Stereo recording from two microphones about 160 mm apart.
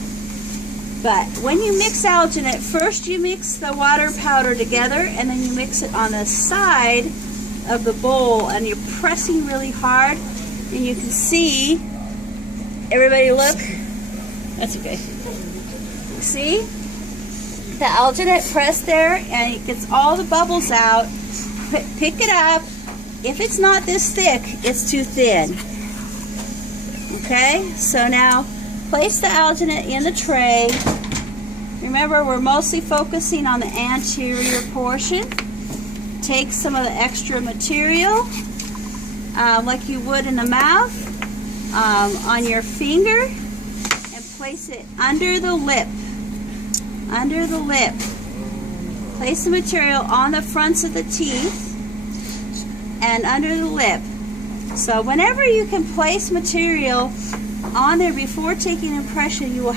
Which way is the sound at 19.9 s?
30° left (ahead or behind).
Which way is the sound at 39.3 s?
40° left (ahead or behind).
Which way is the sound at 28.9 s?
30° left (ahead or behind).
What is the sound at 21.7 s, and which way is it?
A woman's voice, 45° left (ahead or behind).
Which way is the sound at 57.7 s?
30° left (ahead or behind).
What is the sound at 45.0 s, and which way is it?
A woman's voice, 45° left (ahead or behind).